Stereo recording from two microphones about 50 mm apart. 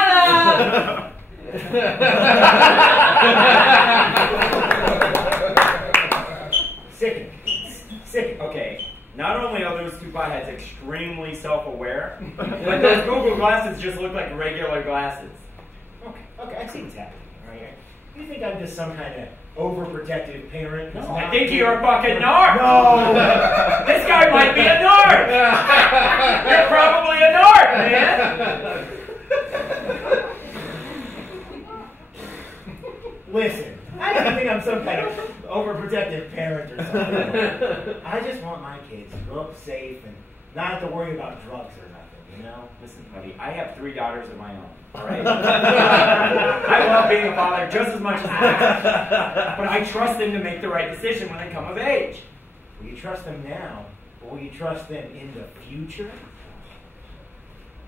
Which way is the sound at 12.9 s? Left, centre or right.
Right.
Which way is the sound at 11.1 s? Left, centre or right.
Centre.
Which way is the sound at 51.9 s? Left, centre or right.
Right.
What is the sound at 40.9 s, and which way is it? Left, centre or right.
Speech, centre.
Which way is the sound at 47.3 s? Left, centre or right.
Right.